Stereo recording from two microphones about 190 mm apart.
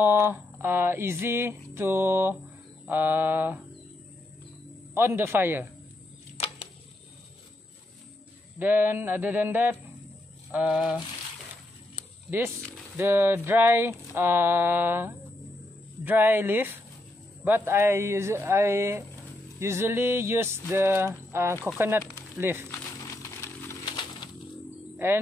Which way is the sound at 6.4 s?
30° left (ahead or behind).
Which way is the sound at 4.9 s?
15° right (ahead or behind).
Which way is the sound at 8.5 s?
10° right (ahead or behind).